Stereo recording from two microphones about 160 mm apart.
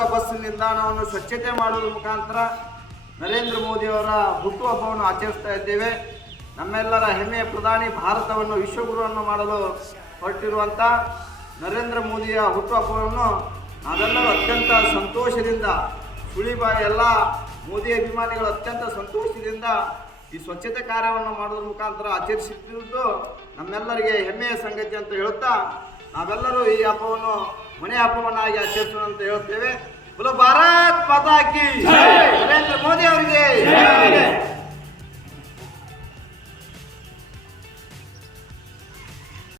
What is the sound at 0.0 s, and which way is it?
A man's voice, 5° right (ahead or behind).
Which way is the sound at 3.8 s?
10° left (ahead or behind).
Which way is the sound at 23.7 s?
20° left (ahead or behind).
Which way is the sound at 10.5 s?
10° left (ahead or behind).